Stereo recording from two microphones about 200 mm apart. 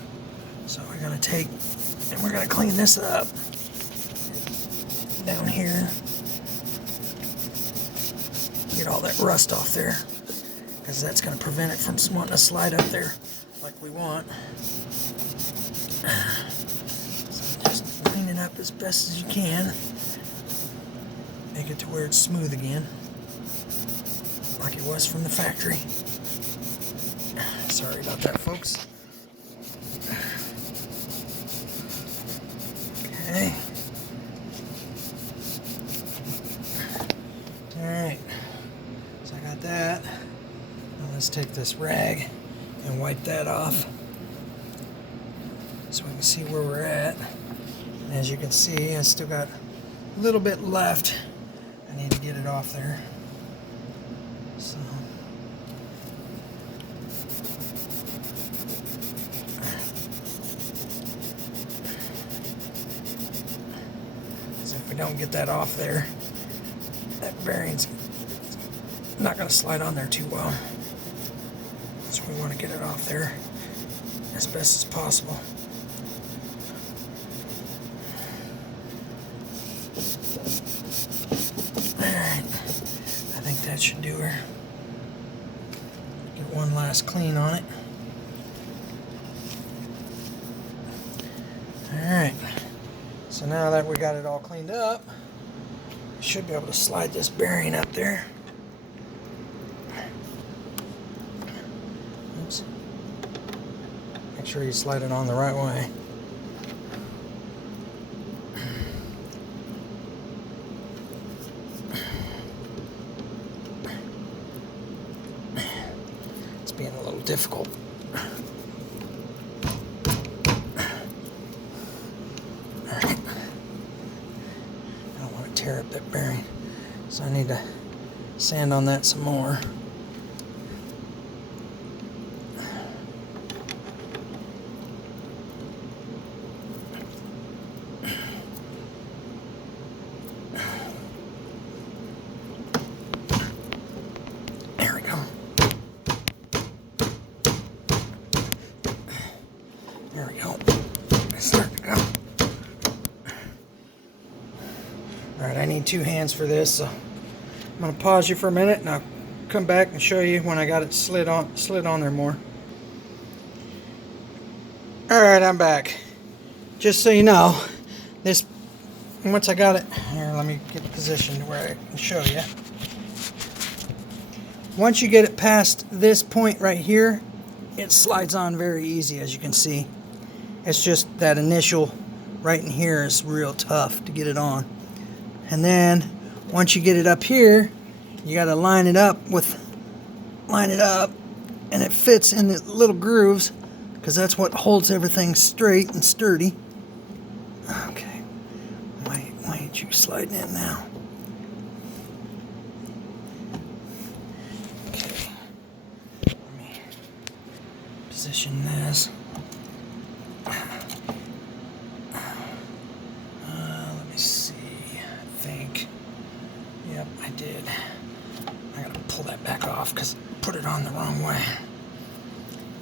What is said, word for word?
So we're going to take, and we're going to clean this up down here. Get all that rust off there, because that's going to prevent it from wanting to slide up there like we want. So just clean it up as best as you can. Make it to where it's smooth again, like it was from the factory. Sorry about that, folks. Okay. Alright. So I got that. Now let's take this rag and wipe that off so we can see where we're at. And as you can see, I still got a little bit left. I need to get it off there. So if we don't get that off there, that bearing's not going to slide on there too well. So we want to get it off there as best as possible. Alright, I think that should do her. Get one last clean on it. Alright. So now that we got it all cleaned up, we should be able to slide this bearing up there. Oops. Make sure you slide it on the right way. It's being a little difficult. Tear up that bearing, so I need to sand on that some more. There we go. There we go. It's starting to go. Alright, I need two hands for this, so I'm going to pause you for a minute and I'll come back and show you when I got it slid on slid on there more. Alright, I'm back. Just so you know, this, once I got it, here, let me get positioned where I can show you. Once you get it past this point right here, it slides on very easy, as you can see. It's just that initial right in here is real tough to get it on. And then once you get it up here, you got to line it up with, line it up, and it fits in the little grooves, because that's what holds everything straight and sturdy. Okay, why, why ain't you sliding in now? Okay, let me position this. Yep, I did. I gotta pull that back off because I put it on the wrong way.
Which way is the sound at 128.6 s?
20° left (ahead or behind).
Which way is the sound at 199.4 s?
10° left (ahead or behind).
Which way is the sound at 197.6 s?
5° left (ahead or behind).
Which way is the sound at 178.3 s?
5° right (ahead or behind).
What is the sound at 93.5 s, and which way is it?
Speech, 5° left (ahead or behind).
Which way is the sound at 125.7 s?
20° left (ahead or behind).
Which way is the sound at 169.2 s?
5° left (ahead or behind).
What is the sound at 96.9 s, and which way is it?
Speech, 15° left (ahead or behind).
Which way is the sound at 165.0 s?
5° right (ahead or behind).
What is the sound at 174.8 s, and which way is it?
Speech, centre (ahead or behind).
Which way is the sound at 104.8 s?
15° left (ahead or behind).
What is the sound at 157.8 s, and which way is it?
Speech, 10° right (ahead or behind).